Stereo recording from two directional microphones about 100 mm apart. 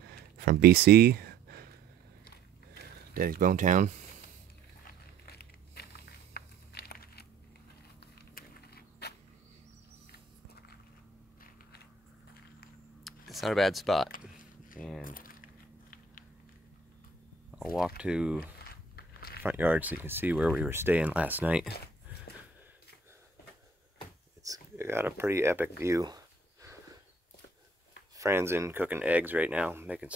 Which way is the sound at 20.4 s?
10° right (ahead or behind).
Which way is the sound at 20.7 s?
25° right (ahead or behind).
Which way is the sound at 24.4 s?
30° right (ahead or behind).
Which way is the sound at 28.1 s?
30° right (ahead or behind).